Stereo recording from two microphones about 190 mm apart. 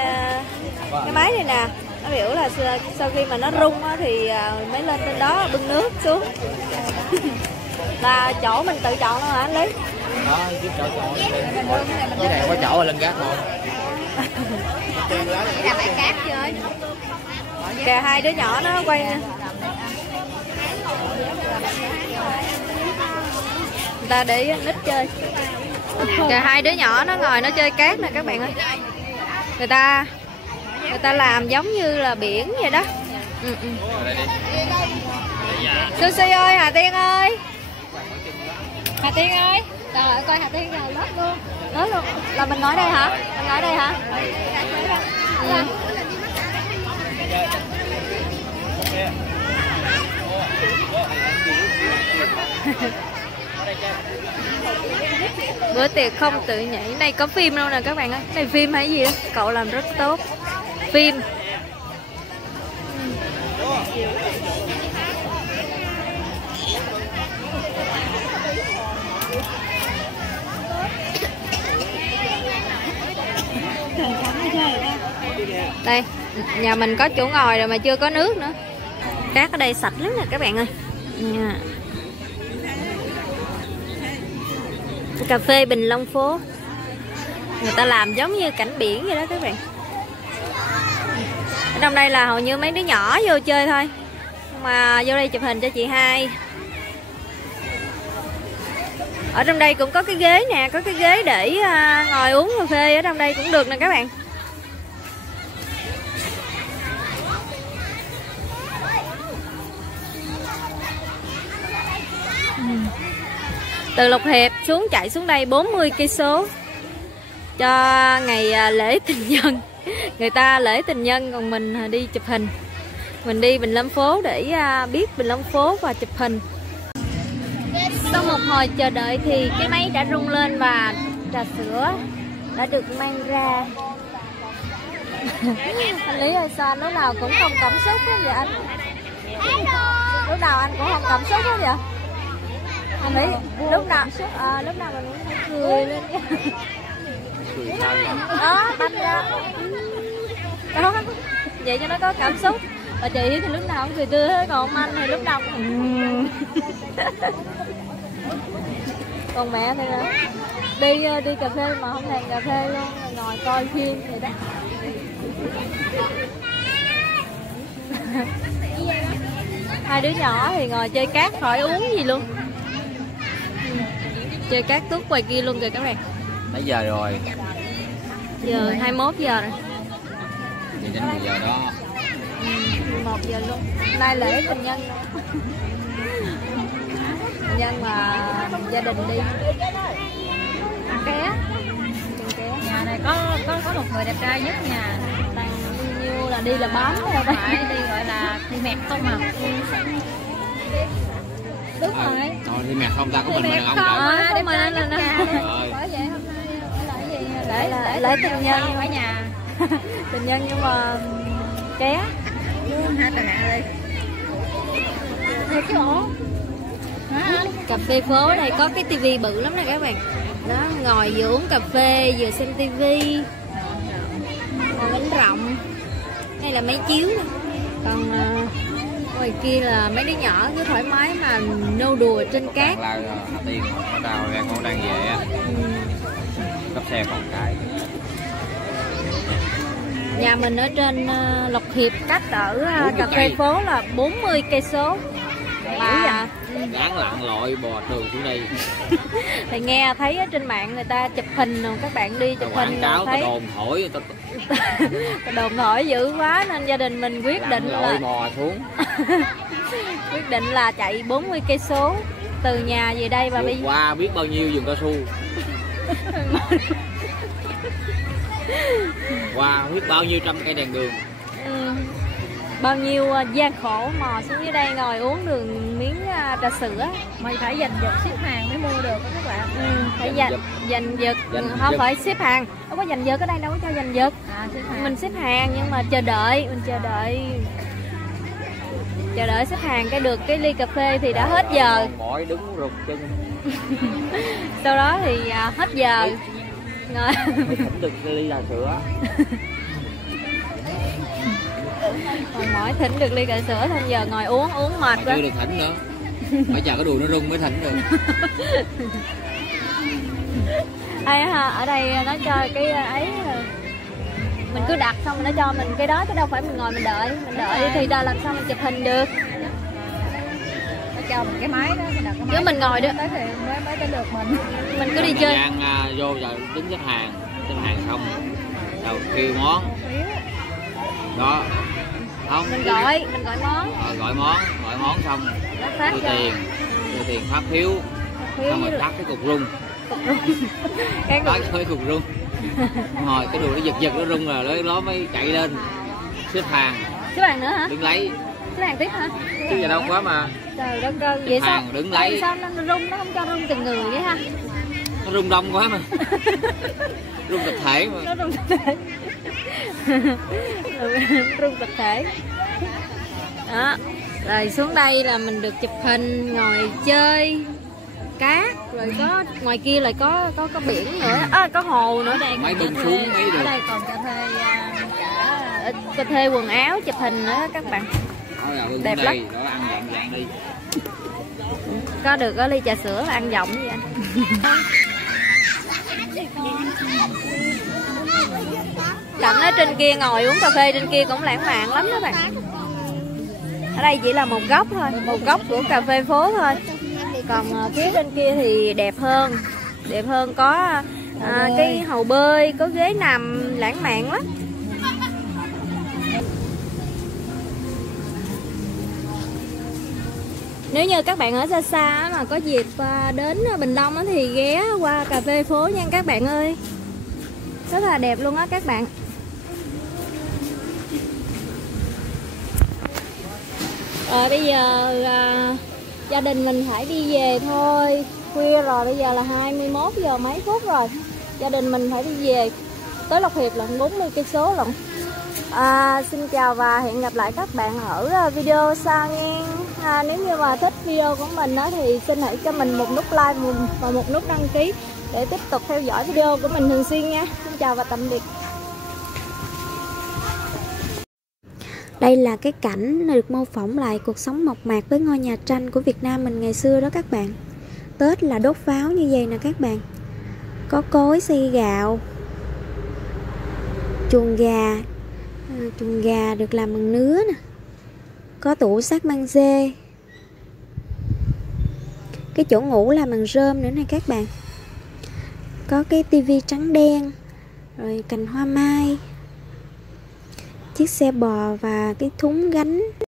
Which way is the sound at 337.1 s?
25° right (ahead or behind).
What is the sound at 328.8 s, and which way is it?
Speech, 25° right (ahead or behind).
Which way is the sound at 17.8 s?
10° left (ahead or behind).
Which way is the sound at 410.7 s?
25° right (ahead or behind).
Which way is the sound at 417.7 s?
40° right (ahead or behind).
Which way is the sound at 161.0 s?
15° left (ahead or behind).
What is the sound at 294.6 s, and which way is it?
Speech, centre (ahead or behind).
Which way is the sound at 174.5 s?
20° right (ahead or behind).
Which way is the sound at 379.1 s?
50° right (ahead or behind).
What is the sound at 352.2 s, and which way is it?
Speech, 5° left (ahead or behind).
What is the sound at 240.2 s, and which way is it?
Speech, 40° right (ahead or behind).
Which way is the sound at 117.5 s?
Centre (ahead or behind).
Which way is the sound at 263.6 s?
25° right (ahead or behind).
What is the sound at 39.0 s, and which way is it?
Speech, 40° right (ahead or behind).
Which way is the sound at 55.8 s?
5° left (ahead or behind).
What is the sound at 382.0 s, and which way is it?
A woman's voice, 5° right (ahead or behind).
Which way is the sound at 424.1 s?
35° right (ahead or behind).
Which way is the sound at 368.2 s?
55° right (ahead or behind).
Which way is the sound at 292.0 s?
20° right (ahead or behind).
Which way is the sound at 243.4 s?
5° right (ahead or behind).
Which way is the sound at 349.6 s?
20° right (ahead or behind).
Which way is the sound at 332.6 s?
Centre (ahead or behind).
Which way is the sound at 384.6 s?
60° left (ahead or behind).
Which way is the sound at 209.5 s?
15° left (ahead or behind).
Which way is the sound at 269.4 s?
35° right (ahead or behind).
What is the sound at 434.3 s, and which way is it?
Child singing, 15° right (ahead or behind).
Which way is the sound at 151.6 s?
5° left (ahead or behind).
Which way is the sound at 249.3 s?
5° left (ahead or behind).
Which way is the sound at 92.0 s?
10° right (ahead or behind).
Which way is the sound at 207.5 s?
10° left (ahead or behind).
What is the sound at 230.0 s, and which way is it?
A woman's voice, 40° right (ahead or behind).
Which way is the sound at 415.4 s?
35° right (ahead or behind).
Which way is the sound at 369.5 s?
30° right (ahead or behind).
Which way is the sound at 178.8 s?
25° right (ahead or behind).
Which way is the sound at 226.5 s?
40° right (ahead or behind).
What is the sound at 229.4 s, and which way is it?
Speech, 45° right (ahead or behind).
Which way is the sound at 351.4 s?
25° right (ahead or behind).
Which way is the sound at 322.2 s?
Centre (ahead or behind).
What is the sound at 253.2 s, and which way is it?
Speech, 30° right (ahead or behind).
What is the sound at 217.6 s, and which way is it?
A woman's voice, 30° right (ahead or behind).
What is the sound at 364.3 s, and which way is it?
A woman's voice, 15° right (ahead or behind).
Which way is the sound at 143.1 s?
15° left (ahead or behind).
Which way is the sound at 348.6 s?
10° left (ahead or behind).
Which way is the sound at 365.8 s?
45° right (ahead or behind).